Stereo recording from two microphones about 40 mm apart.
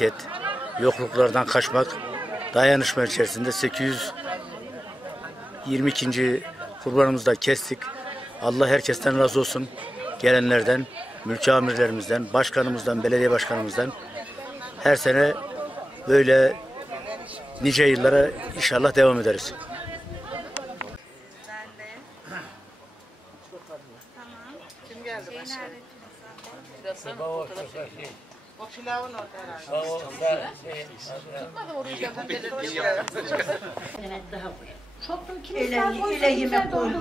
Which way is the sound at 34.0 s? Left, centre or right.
Centre.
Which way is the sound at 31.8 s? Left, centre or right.
Right.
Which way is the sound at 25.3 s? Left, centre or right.
Centre.